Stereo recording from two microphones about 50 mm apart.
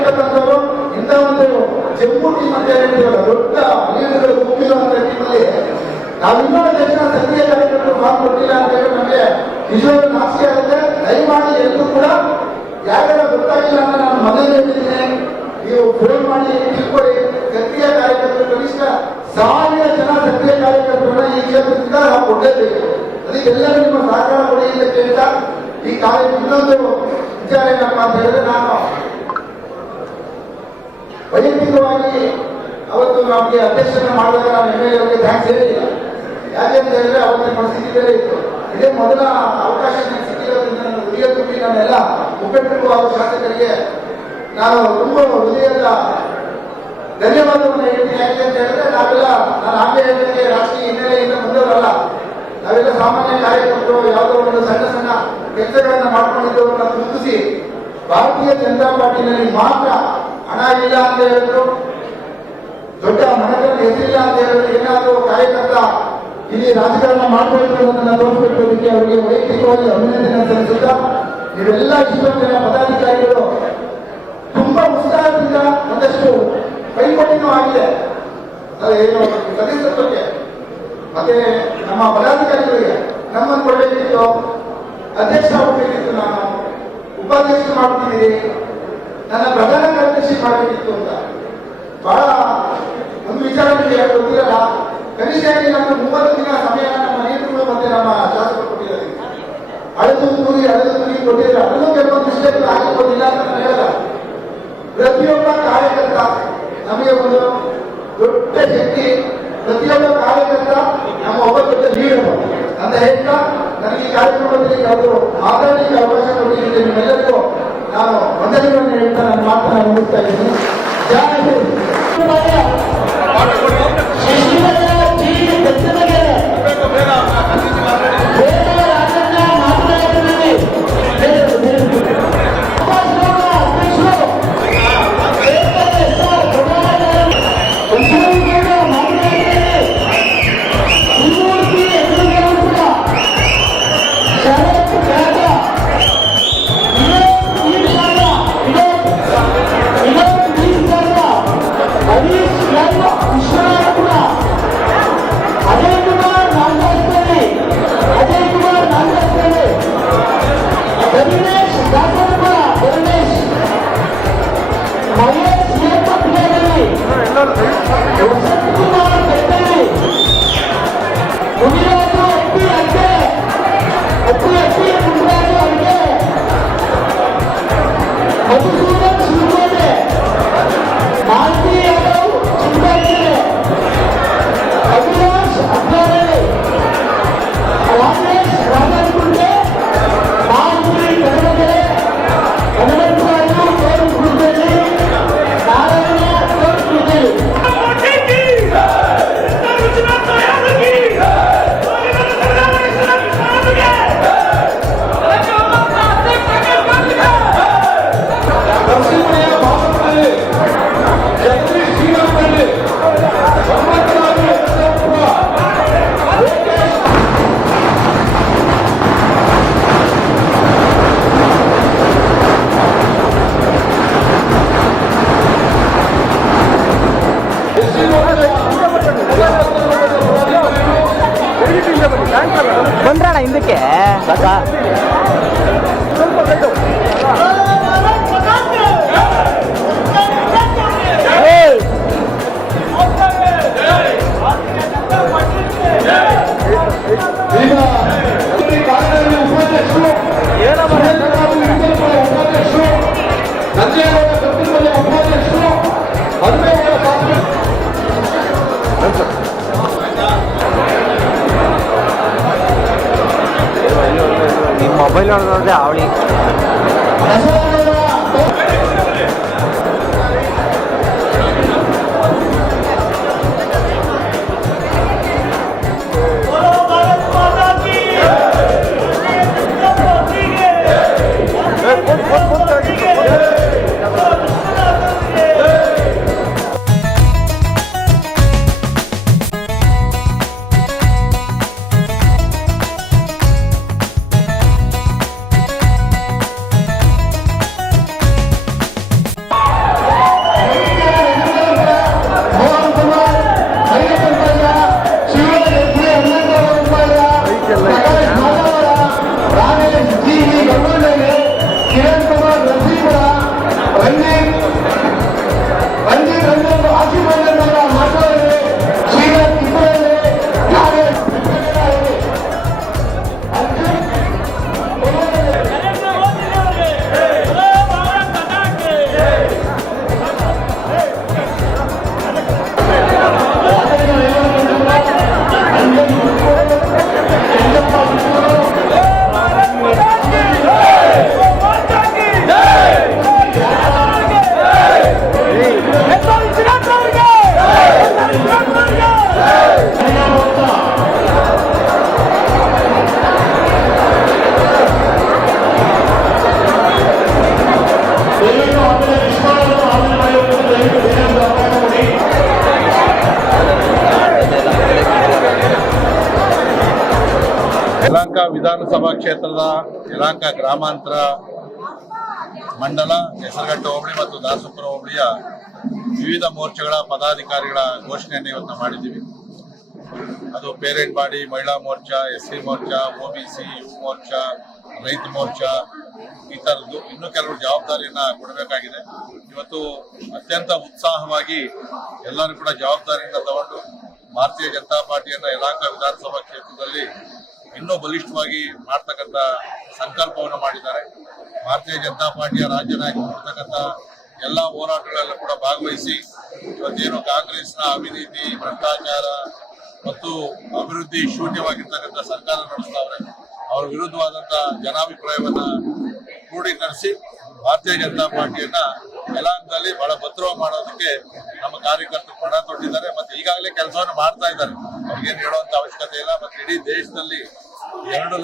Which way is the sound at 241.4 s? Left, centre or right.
Centre.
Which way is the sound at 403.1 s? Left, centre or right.
Centre.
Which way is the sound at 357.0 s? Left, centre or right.
Centre.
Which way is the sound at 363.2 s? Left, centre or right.
Centre.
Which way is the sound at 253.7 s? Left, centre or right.
Centre.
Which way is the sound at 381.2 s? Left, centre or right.
Right.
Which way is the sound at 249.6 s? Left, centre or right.
Centre.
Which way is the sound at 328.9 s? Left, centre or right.
Right.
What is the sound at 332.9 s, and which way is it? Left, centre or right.
Music, centre.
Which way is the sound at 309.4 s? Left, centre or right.
Centre.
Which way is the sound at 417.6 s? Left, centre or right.
Right.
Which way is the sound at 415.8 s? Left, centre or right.
Centre.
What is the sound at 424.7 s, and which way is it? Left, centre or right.
A man's voice, centre.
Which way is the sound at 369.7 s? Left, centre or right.
Right.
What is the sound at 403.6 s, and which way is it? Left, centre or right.
A man's voice, centre.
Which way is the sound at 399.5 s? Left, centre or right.
Centre.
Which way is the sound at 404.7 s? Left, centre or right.
Centre.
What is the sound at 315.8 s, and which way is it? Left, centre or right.
Music, centre.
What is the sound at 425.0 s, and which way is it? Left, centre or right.
Speech, right.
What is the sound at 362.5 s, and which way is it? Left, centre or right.
Music, right.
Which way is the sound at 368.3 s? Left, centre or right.
Centre.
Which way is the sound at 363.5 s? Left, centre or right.
Right.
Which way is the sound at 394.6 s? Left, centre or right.
Centre.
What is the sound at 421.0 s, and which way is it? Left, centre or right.
Speech, right.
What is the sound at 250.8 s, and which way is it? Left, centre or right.
Music, centre.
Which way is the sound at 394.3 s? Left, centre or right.
Right.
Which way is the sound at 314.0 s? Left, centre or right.
Centre.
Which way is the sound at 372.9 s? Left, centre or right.
Centre.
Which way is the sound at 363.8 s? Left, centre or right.
Centre.